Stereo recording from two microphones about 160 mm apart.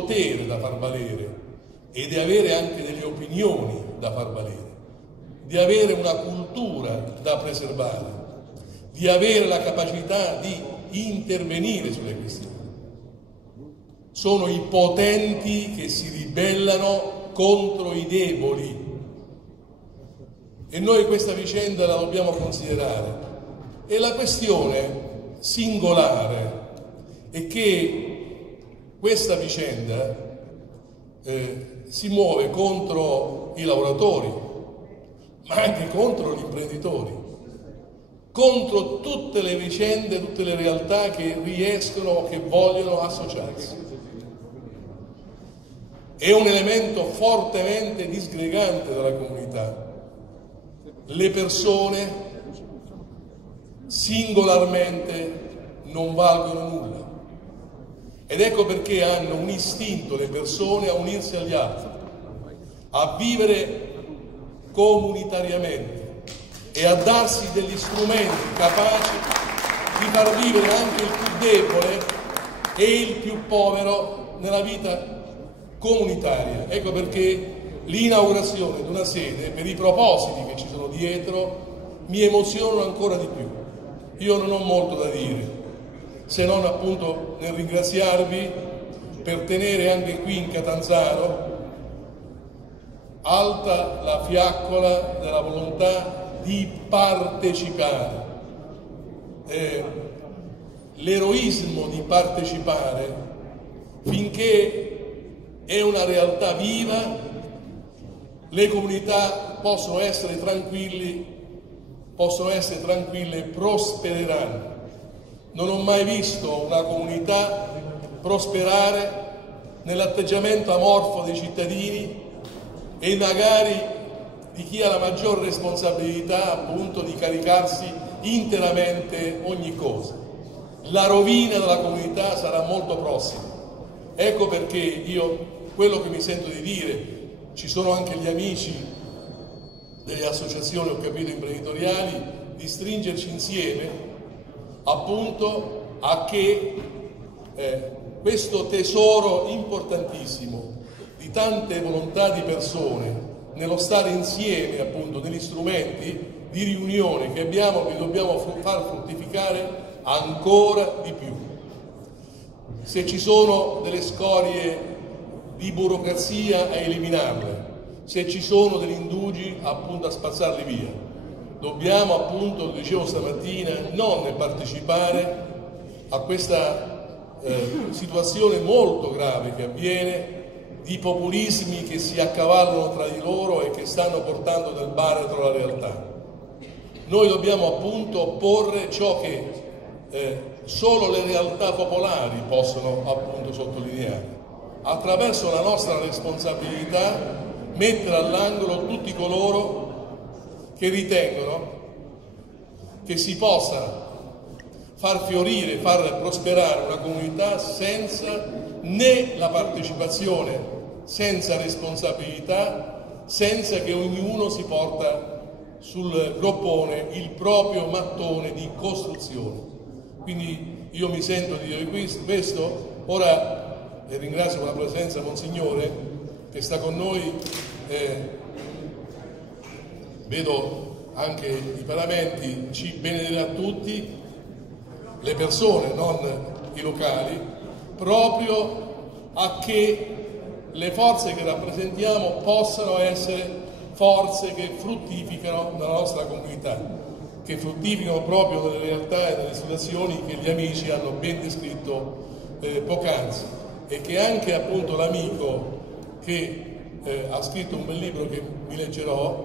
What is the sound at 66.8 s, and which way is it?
A man's voice, 40° right (ahead or behind).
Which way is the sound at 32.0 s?
40° right (ahead or behind).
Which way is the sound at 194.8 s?
45° right (ahead or behind).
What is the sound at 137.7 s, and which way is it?
A man's voice, 45° right (ahead or behind).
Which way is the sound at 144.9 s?
40° right (ahead or behind).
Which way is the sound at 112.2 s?
45° right (ahead or behind).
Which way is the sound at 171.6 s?
45° right (ahead or behind).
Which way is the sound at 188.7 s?
45° right (ahead or behind).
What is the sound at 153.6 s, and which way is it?
A man's voice, 45° right (ahead or behind).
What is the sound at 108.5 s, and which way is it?
A man's voice, 45° right (ahead or behind).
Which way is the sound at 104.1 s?
45° right (ahead or behind).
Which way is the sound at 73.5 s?
40° right (ahead or behind).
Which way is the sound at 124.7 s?
40° right (ahead or behind).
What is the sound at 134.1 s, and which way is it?
A man's voice, 45° right (ahead or behind).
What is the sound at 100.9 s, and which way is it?
A man's voice, 40° right (ahead or behind).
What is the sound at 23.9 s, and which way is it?
A man's voice, 35° right (ahead or behind).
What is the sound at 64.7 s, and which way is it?
A man's voice, 40° right (ahead or behind).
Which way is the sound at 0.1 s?
40° right (ahead or behind).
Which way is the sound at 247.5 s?
45° right (ahead or behind).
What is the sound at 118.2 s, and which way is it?
A man's voice, 40° right (ahead or behind).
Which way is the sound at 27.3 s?
40° right (ahead or behind).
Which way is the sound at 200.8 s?
45° right (ahead or behind).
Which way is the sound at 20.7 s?
35° right (ahead or behind).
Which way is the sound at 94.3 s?
45° right (ahead or behind).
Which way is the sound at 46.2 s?
45° right (ahead or behind).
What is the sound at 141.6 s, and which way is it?
A man's voice, 45° right (ahead or behind).